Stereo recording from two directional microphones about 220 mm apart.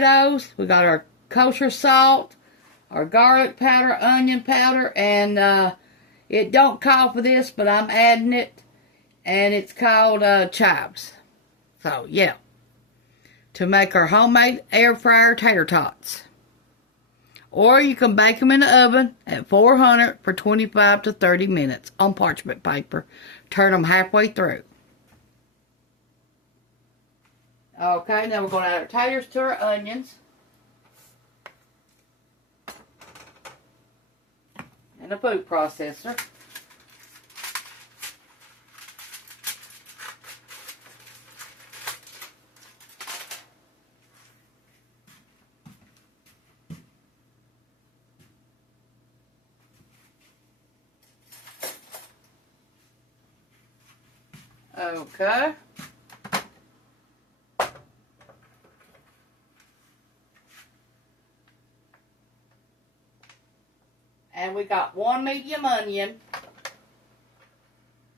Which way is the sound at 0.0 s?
50° left (ahead or behind).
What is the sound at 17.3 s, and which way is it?
Speech, 55° left (ahead or behind).